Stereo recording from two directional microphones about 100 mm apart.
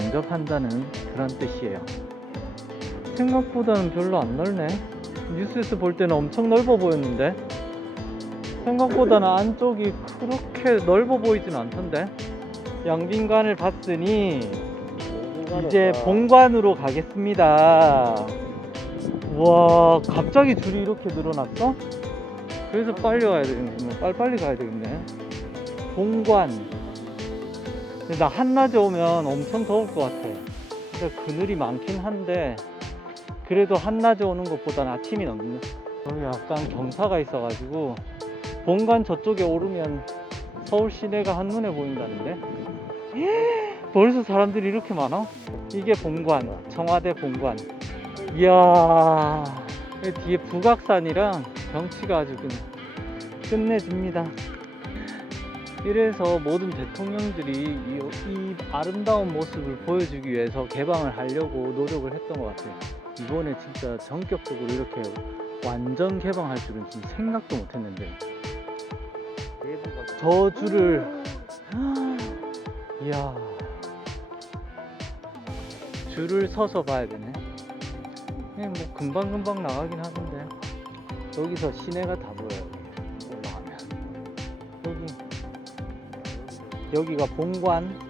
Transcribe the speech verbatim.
영접한다는 그런 뜻이에요. 생각보다는 별로 안 넓네. 뉴스에서 볼 때는 엄청 넓어 보였는데 생각보다는 안쪽이 그렇게 넓어 보이진 않던데. 양빈관을 봤으니 이제 본관으로 가겠습니다. 와, 갑자기 줄이 이렇게 늘어났어? 그래서 빨리 가야 되겠네. 빨리빨리 가야 되겠네. 본관. 나 한낮에 오면 엄청 더울 것 같아. 근데 그늘이 많긴 한데 그래도 한낮에 오는 것보다는 아침이 낫네. 여기 약간 경사가 있어가지고 본관 저쪽에 오르면 서울 시내가 한눈에 보인다는데. 벌써 사람들이 이렇게 많아? 이게 본관, 청와대 본관. 이야, 뒤에 북악산이랑 경치가 아주 끝내줍니다. 이래서 모든 대통령들이 이, 이 아름다운 모습을 보여주기 위해서 개방을 하려고 노력을 했던 것 같아요. 이번에 진짜 전격적으로 이렇게 완전 개방할 줄은 진짜 생각도 못했는데. 저 줄을 이야, 줄을 서서 봐야 되네. 네, 뭐 금방금방 나가긴 하던데 여기서 시내가 다 보여요. 올라가면 여기 여기가 본관.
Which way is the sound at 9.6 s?
35° right (ahead or behind).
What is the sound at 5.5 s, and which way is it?
Speech, 35° right (ahead or behind).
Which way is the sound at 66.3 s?
20° right (ahead or behind).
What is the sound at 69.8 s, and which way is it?
Speech, centre (ahead or behind).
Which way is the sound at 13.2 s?
20° right (ahead or behind).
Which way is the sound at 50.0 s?
5° right (ahead or behind).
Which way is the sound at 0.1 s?
30° right (ahead or behind).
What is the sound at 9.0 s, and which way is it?
Speech, 20° right (ahead or behind).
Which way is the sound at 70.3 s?
35° right (ahead or behind).